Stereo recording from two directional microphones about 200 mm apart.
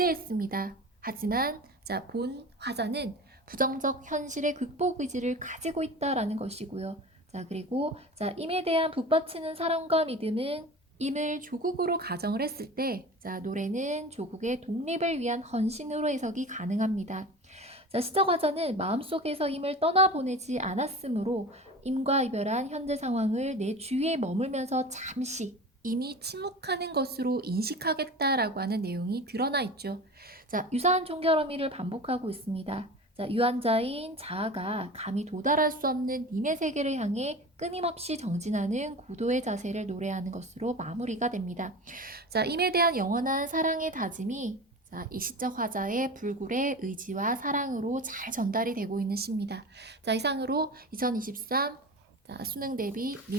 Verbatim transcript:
했습니다. 하지만 자, 본 화자는 부정적 현실의 극복 의지를 가지고 있다라는 것이고요. 자, 그리고 자, 임에 대한 북받치는 사랑과 믿음은 임을 조국으로 가정을 했을 때 자, 노래는 조국의 독립을 위한 헌신으로 해석이 가능합니다. 자, 시적 화자는 마음속에서 임을 떠나보내지 않았으므로 임과 이별한 현재 상황을 내 주위에 머물면서 잠시 임이 침묵하는 것으로 인식하겠다라고 하는 내용이 드러나 있죠. 자, 유사한 종결어미를 반복하고 있습니다. 자, 유한자인 자아가 감히 도달할 수 없는 임의 세계를 향해 끊임없이 정진하는 고도의 자세를 노래하는 것으로 마무리가 됩니다. 자, 임에 대한 영원한 사랑의 다짐이 자, 이 시적 화자의 불굴의 의지와 사랑으로 잘 전달이 되고 있는 시입니다. 자, 이상으로 이천이십삼 자, 수능 대비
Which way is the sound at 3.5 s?
45° right (ahead or behind).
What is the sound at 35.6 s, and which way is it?
A woman's voice, 45° right (ahead or behind).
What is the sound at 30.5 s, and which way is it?
A woman's voice, 35° right (ahead or behind).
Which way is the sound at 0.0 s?
45° right (ahead or behind).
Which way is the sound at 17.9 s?
30° right (ahead or behind).